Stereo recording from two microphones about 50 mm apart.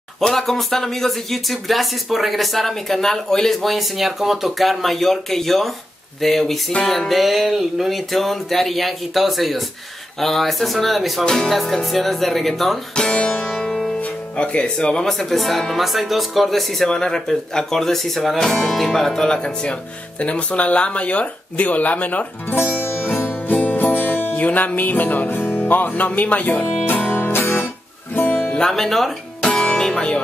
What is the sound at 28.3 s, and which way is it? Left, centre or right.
Music, left.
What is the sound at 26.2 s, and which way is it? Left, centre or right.
Speech, left.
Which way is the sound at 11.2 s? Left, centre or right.
Centre.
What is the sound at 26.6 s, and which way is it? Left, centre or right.
Music, left.